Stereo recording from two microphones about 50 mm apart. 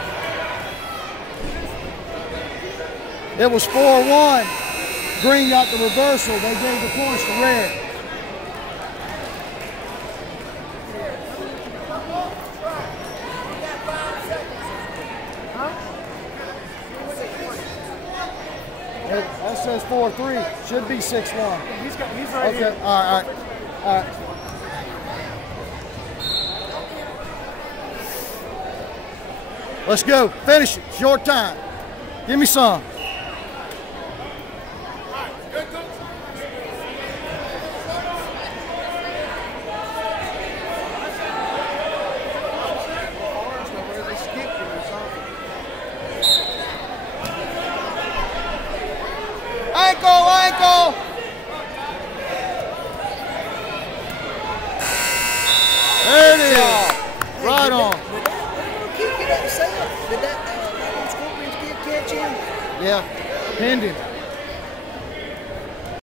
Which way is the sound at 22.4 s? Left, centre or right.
Left.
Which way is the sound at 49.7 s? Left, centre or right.
Centre.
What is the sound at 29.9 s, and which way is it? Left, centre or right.
A man's voice, left.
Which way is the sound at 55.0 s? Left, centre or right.
Left.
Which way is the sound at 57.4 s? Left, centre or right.
Left.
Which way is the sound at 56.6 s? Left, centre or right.
Left.